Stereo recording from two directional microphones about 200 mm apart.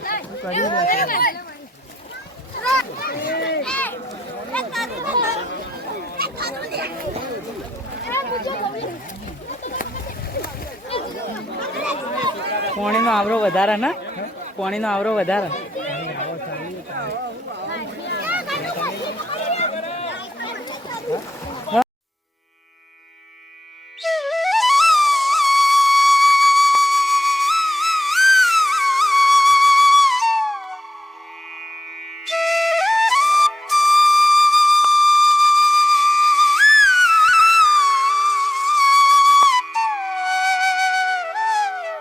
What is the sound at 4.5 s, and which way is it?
Speech, centre (ahead or behind).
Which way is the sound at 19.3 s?
35° left (ahead or behind).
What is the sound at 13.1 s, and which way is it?
Speech, 5° left (ahead or behind).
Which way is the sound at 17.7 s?
65° left (ahead or behind).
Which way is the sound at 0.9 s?
45° left (ahead or behind).